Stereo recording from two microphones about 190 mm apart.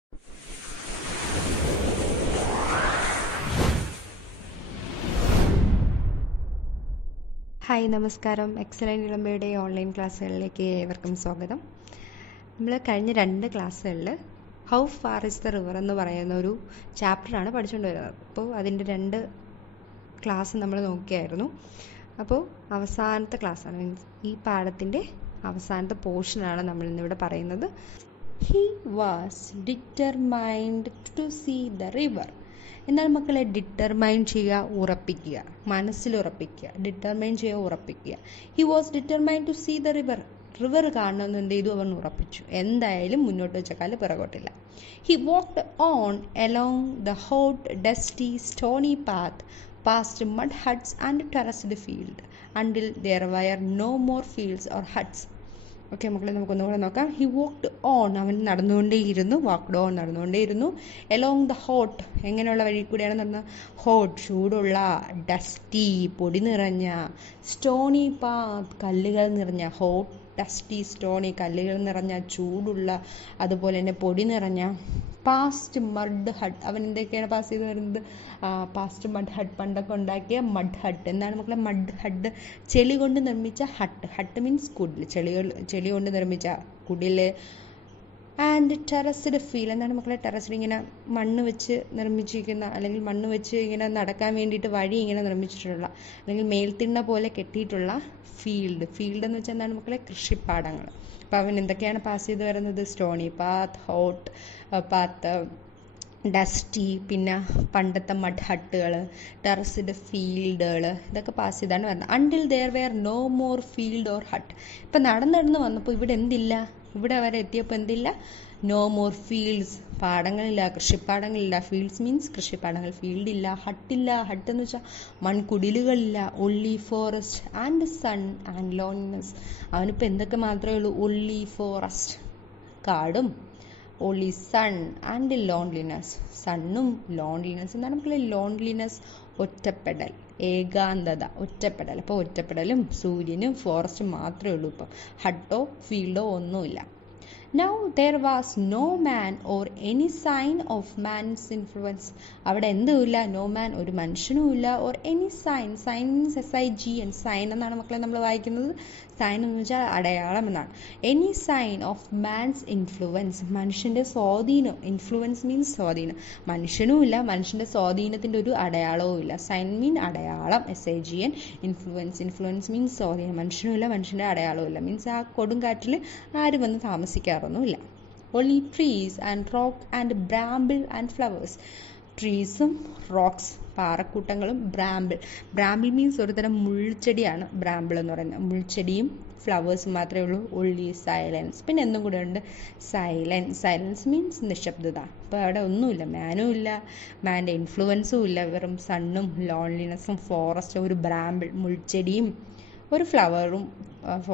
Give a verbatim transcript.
Hi നമസ്കാരം. Excellent ഇളമ്പയുടെ online ക്ലാസ്സുകളിലേക്ക് ഏവർക്കും സ്വാഗതം. നമ്മൾ കഴിഞ്ഞ രണ്ട് ക്ലാസ്സുകളിൽ how far is the river എന്ന് പറയുന്ന ഒരു ചാപ്റ്ററാണ് പഠിച്ചുകൊണ്ട് വരുന്നത്. അപ്പോൾ അതിൻ്റെ രണ്ട് ക്ലാസ് നമ്മൾ നോക്കിയായിരുന്നു. അപ്പോൾ അവസാനത്തെ ക്ലാസ്സാണ്, മീൻസ് ഈ പാഠത്തിൻ്റെ അവസാനത്തെ പോർഷനാണ് നമ്മൾ ഇന്നിവിടെ പറയുന്നത്. He was determined to see the river. എന്നാൽ മക്കളെ, ഡിറ്റർമൈൻ ചെയ്യുക, ഉറപ്പിക്കുക, മനസ്സിലുറപ്പിക്കുക. ഡിറ്റർമൈൻ ചെയ്യുക, ഉറപ്പിക്കുക. He was determined to see the river. River കാണണമെന്ന് എന്ത് ചെയ്തു? അവൻ ഉറപ്പിച്ചു. എന്തായാലും മുന്നോട്ട് വെച്ച കാല് പിറകോട്ടില്ല. He walked on along the hot dusty Stony path past mud huts and terraced field until there wire no more fields or huts. Okay മക്കളെ, നമുക്കൊന്നുകൂടെ നോക്കാം. ഹി വാക്ക്ഡ് ഓൺ, അവൻ നടന്നുകൊണ്ടേയിരുന്നു. Walked on, നടന്നുകൊണ്ടേയിരുന്നു. Along the hot, എങ്ങനെയുള്ള വഴി കൂടിയാണ് നടന്നത്? Hot, ചൂടുള്ള, dusty, പൊടി നിറഞ്ഞ, സ്റ്റോണി പാത്ത്, കല്ലുകൾ നിറഞ്ഞ. ഹോട്ട്, ഡസ്റ്റി, സ്റ്റോണി, കല്ലുകൾ നിറഞ്ഞ, ചൂടുള്ള, അതുപോലെ തന്നെ പൊടി നിറഞ്ഞ. പാസ്റ്റ് മഡ് ഹട്ട്, അവൻ എന്തൊക്കെയാണ് പാസ് ചെയ്ത് വരുന്നത്? പാസ്റ്റ് മഡ് ഹട്ട്, പണ്ടൊക്കെ ഉണ്ടാക്കിയ മഡ് ഹട്ട്. എന്താണ് മക്കളെ മഡ് ഹട്ട്? ചെളി കൊണ്ട് നിർമ്മിച്ച ഹട്ട്. ഹട്ട് മീൻസ് കുടിൽ, ചെളി ചെളി കൊണ്ട് നിർമ്മിച്ച കുടില്. ആൻഡ് ടെറസ്ഡ് ഫീൽ, എന്താണ് മക്കളെ ടെറസ്ഡ്? ഇങ്ങനെ മണ്ണ് വെച്ച് നിർമ്മിച്ചിരിക്കുന്ന, അല്ലെങ്കിൽ മണ്ണ് വെച്ച് ഇങ്ങനെ നടക്കാൻ വേണ്ടിയിട്ട് വഴി ഇങ്ങനെ നിർമ്മിച്ചിട്ടുള്ള, അല്ലെങ്കിൽ മേൽത്തിണ്ണ പോലെ കെട്ടിയിട്ടുള്ള ഫീൽഡ്. ഫീൽഡ് എന്ന് വെച്ചാൽ എന്താണ് മക്കളെ? കൃഷിപ്പാടങ്ങൾ. അപ്പം അവൻ എന്തൊക്കെയാണ് പാസ് ചെയ്ത് വരുന്നത്? Stony path, hot path, dusty, പിന്നെ പണ്ടത്തെ മഡ് ഹട്ടുകൾ, ടെറസ്ഡ് ഫീൽഡുകൾ, ഇതൊക്കെ പാസ് ചെയ്താണ് വരുന്നത്. Until there wear no more field or hut. ഇപ്പം നടന്ന് നടന്ന് വന്നപ്പോൾ ഇവിടെ എന്തില്ല? ഇവിടെ വരെ എത്തിയപ്പോൾ എന്തില്ല? No more fields, പാടങ്ങളില്ല, കൃഷിപ്പാടങ്ങളില്ല. Fields means കൃഷിപ്പാടങ്ങൾ. ഫീൽഡില്ല, ഹട്ടില്ല. Hut എന്ന് വെച്ചാൽ മൺകുടിലുകളില്ല. Only forest and sun and loneness. അവനിപ്പോൾ എന്തൊക്കെ മാത്രമേ ഉള്ളൂ? ഒള്ളി ഫോറസ്റ്റ്, കാടും, only sun and loneliness. സണ്ണും loneliness. എന്താണ് മക്കളെ ലോൺലിനെസ്? ഒറ്റപ്പെടൽ, ഏകാന്തത, ഒറ്റപ്പെടൽ. അപ്പോൾ ഒറ്റപ്പെടലും സൂര്യനും ഫോറസ്റ്റും മാത്രമേ ഉള്ളൂ. ഇപ്പം ഹട്ടോ ഫീൽഡോ ഒന്നുമില്ല. Now there was no man or any sign of man's influence. അവിടെ എന്തുമില്ല? നോ മാൻ, ഒരു മനുഷ്യനും ഇല്ല. Or any sign, sign means S I G N, sign എന്നാണ് മക്കളെ നമ്മൾ വായിക്കുന്നത്. സൈൻ എന്ന് വെച്ചാൽ അടയാളം എന്നാണ്. Any sign of man's influence, മനുഷ്യന്റെ സ്വാധീനം. ഇൻഫ്ലുവൻസ് മീൻസ് സ്വാധീനം. മനുഷ്യനും ഇല്ല, മനുഷ്യന്റെ സ്വാധീനത്തിന്റെ ഒരു അടയാളവും ഇല്ല. സൈൻ മീൻ അടയാളം, S I G N. Influence, influence means സ്വാധീനം. മനുഷ്യനും ഇല്ല, മനുഷ്യന്റെ അടയാളവും ഇല്ല. മീൻസ് ആ കൊടുങ്കാറ്റിൽ ആരും വന്ന് താമസിക്കാറൊന്നുമില്ല. Only trees and rock and bramble and flowers. ട്രീസും rocks, പാറക്കൂട്ടങ്ങളും, ബ്രാമ്പിൾ. ബ്രാമ്പിൾ means ഒരു തരം മുൾച്ചെടിയാണ് ബ്രാമ്പിൾ എന്ന് പറയുന്നത്. മുൾച്ചെടിയും ഫ്ലവേഴ്സും മാത്രമേ ഉള്ളൂ. Only silence. പിന്നെ എന്തും കൂടെ ഉണ്ട്? സൈലൻസ്. സൈലൻസ് മീൻസ് നിശബ്ദത. അപ്പോൾ അവിടെ ഒന്നുമില്ല, മാനും ഇല്ല, മാൻ്റെ ഇൻഫ്ലുവൻസും ഇല്ല. വെറും സണ്ണും ലോൺലിനെസ്സും ഫോറസ്റ്റും, ഒരു ബ്രാമ്പിൾ, മുൾച്ചെടിയും, ഒരു ഫ്ലവറും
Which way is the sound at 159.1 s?
35° left (ahead or behind).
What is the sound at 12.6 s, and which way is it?
A woman's voice, 45° left (ahead or behind).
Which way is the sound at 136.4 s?
25° left (ahead or behind).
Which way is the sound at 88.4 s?
30° left (ahead or behind).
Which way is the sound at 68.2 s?
30° left (ahead or behind).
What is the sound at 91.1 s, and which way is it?
A woman's voice, 35° left (ahead or behind).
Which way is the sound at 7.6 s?
55° left (ahead or behind).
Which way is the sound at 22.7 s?
50° left (ahead or behind).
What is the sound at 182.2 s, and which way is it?
A woman's voice, 30° left (ahead or behind).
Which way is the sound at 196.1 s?
40° left (ahead or behind).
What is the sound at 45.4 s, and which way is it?
Speech, 35° left (ahead or behind).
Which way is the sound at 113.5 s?
30° left (ahead or behind).